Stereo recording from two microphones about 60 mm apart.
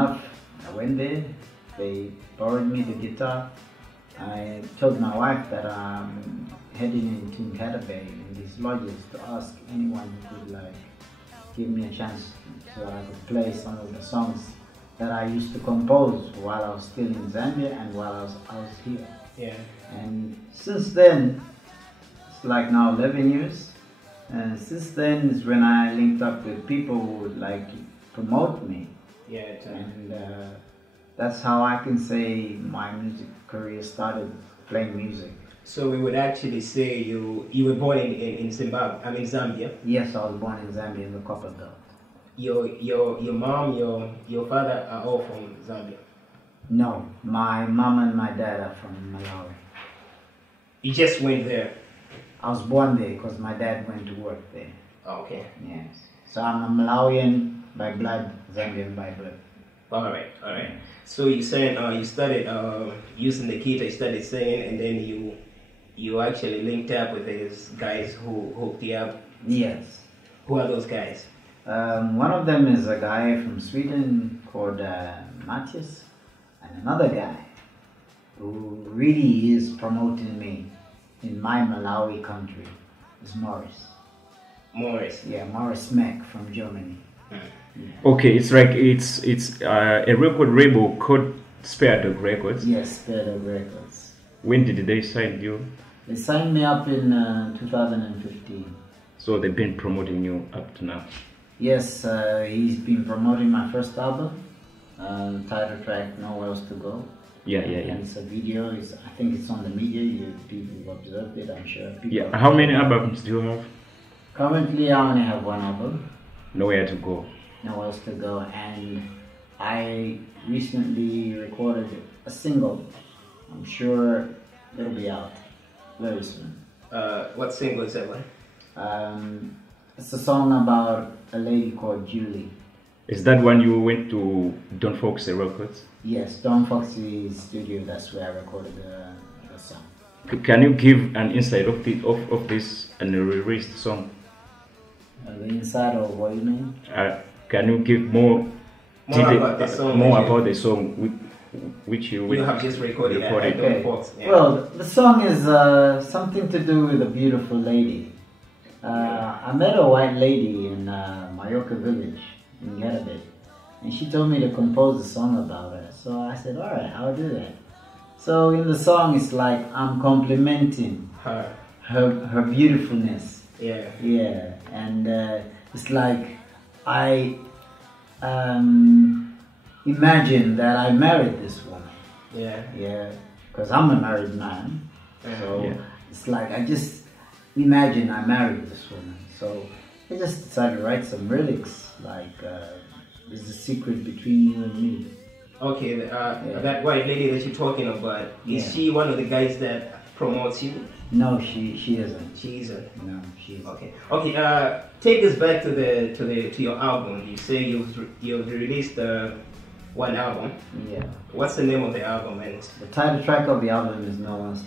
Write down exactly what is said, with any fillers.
I went there, they borrowed me the guitar. I told my wife that I'm heading into Nkata Bay in these lodges to ask anyone who could like give me a chance so I could play some of the songs that I used to compose while I was still in Zambia and while I was, I was here. Yeah. And since then, it's like now eleven years. And since then is when I linked up with people who would like to promote me. Yeah, and uh, that's how I can say my music career started, playing music. So we would actually say you you were born in, in, in Zimbabwe, I mean Zambia? Yes, I was born in Zambia in the Copper Belt. Your your your mom, your your father are all from Zambia? No, my mom and my dad are from Malawi. You just went there? I was born there because my dad went to work there. Okay. Yes. So I'm a Malawian by blood, Zambian by birth. All right, all right. So you said uh, you started uh, using the guitar, you started singing, and then you you actually linked up with these guys who hooked you up. Yes. Who are those guys? Um, one of them is a guy from Sweden called uh, Matthias, and another guy who really is promoting me in my Malawi country is Morris. Morris? Yeah, Morris Mack from Germany. Hmm. Yeah. Okay, it's like it's it's uh, a record label called Spare Dog Records. Yes, Spare Dog Records. When did they sign you? They signed me up in uh, two thousand fifteen. So they've been promoting you up to now? Yes, uh, he's been promoting my first album, uh, title track Nowhere Else to Go. Yeah, yeah, yeah. And it's a video. It's, I think it's on the media. You people have observed it, I'm sure. People yeah. How many albums do you have? Currently, I only have one album. Nowhere to Go. Nowhere Else to Go, and I recently recorded a single. I'm sure it'll be out very soon. Uh, what single is that one? Um, it's a song about a lady called Julie. Is that when you went to Don Foxy Records? Yes, Don Foxy's studio. That's where I recorded the, the song. Can you give an insight of the of, of this unreleased song? Uh, the inside of what you mean? Uh, can you give more, more detail, about the song? More about the song which, which you, you have just recorded. recorded. Okay. Fox, yeah. Well, the song is uh, something to do with a beautiful lady. Uh, I met a white lady in uh, Mayoka village in Nkata Bay, and she told me to compose a song about her. So I said, all right, I'll do that. So in the song, it's like I'm complimenting her, her, her beautifulness. Yeah. Yeah, and uh, it's like I um, imagine that I married this woman. Yeah. Yeah, because I'm a married man. So yeah. It's like I just imagine I married this woman. So I just decided to write some lyrics like uh, there's a secret between you and me. Okay, uh, yeah. That white lady that you're talking about, is yeah. she one of the guys that promotes you? No, she she isn't. She isn't. No, she isn't. Okay, okay. Uh, take us back to the to the to your album. You say you've you've released uh, one album. Yeah. What's the name of the album? And the title track of the album is No One.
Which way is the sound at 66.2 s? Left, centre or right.
Right.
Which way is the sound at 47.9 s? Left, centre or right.
Centre.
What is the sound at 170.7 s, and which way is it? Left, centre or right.
A man's voice, right.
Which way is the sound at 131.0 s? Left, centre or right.
Centre.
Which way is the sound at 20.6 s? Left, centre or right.
Right.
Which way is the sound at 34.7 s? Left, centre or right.
Right.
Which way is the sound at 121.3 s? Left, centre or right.
Centre.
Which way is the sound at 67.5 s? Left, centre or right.
Right.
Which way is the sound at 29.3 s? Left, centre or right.
Right.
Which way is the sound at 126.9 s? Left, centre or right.
Right.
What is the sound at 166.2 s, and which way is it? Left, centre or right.
Speech, right.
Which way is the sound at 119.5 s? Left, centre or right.
Right.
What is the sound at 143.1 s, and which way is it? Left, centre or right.
Speech, centre.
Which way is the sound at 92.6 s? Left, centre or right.
Right.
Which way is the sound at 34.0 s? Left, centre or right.
Right.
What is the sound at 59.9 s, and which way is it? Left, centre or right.
Speech, right.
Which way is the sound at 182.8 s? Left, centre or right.
Right.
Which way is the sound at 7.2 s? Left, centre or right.
Right.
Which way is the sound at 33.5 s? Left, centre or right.
Centre.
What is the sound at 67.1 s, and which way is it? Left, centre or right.
A man's voice, right.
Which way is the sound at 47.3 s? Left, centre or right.
Right.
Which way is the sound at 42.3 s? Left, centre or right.
Right.